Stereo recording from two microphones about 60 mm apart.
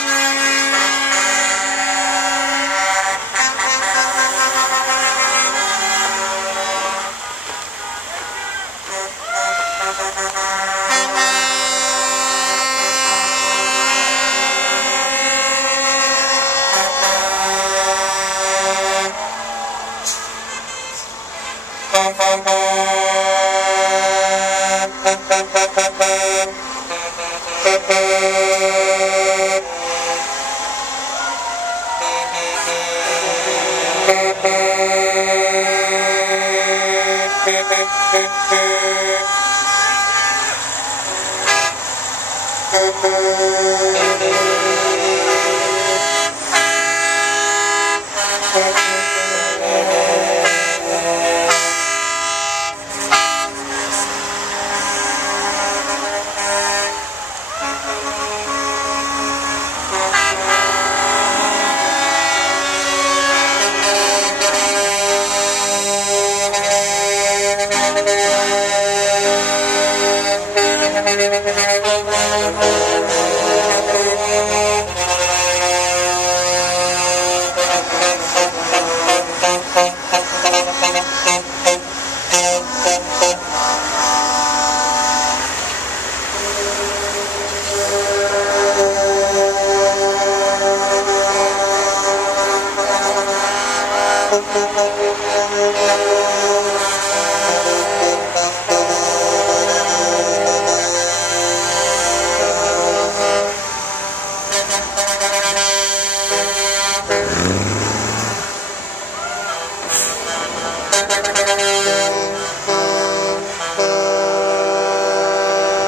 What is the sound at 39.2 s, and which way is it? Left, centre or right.
Vehicle, left.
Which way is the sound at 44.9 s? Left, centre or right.
Centre.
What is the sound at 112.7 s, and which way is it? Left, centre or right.
Music, left.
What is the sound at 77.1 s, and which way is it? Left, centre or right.
Vehicle, centre.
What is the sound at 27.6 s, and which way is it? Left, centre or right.
Music, centre.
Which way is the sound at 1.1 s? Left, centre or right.
Centre.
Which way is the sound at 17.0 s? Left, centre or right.
Right.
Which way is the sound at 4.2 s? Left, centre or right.
Left.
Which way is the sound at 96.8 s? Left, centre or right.
Centre.